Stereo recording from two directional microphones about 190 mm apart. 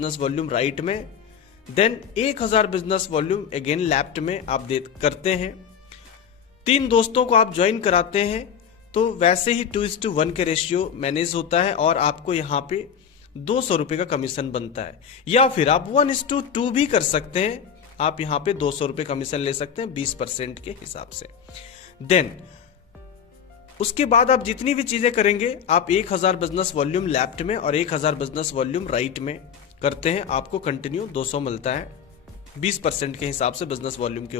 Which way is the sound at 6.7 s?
30° left (ahead or behind).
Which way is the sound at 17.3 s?
35° left (ahead or behind).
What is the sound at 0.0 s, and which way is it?
Speech, 30° left (ahead or behind).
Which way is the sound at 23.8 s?
35° left (ahead or behind).